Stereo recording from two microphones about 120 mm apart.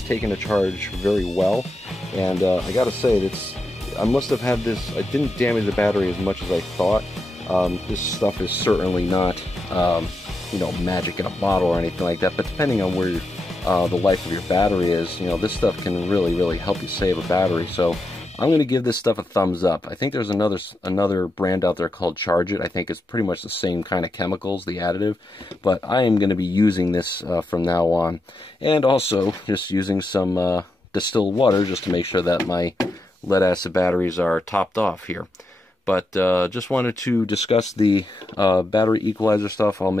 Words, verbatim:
taken the charge very well, and uh, I gotta say, it's I must have had this, I didn't damage the battery as much as I thought. Um, this stuff is certainly not, um, you know, magic in a bottle or anything like that, but depending on where uh, the life of your battery is, you know, this stuff can really, really help you save a battery. So I'm going to give this stuff a thumbs up. I think there's another another brand out there called Charge It. I think it's pretty much the same kind of chemicals, the additive, but I am going to be using this uh, from now on. And also just using some uh, distilled water just to make sure that my lead acid batteries are topped off here. But uh, just wanted to discuss the uh, battery equalizer stuff. I'll make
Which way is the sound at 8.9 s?
35° left (ahead or behind).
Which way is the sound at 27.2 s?
15° left (ahead or behind).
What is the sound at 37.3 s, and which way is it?
Speech, 60° left (ahead or behind).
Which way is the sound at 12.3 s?
25° left (ahead or behind).